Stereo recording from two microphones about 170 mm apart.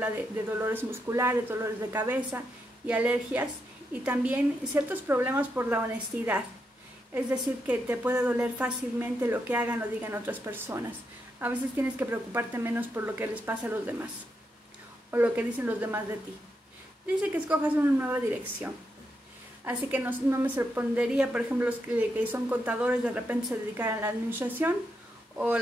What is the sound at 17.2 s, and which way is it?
A woman's voice, 10° right (ahead or behind).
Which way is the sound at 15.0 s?
10° right (ahead or behind).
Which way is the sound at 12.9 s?
15° right (ahead or behind).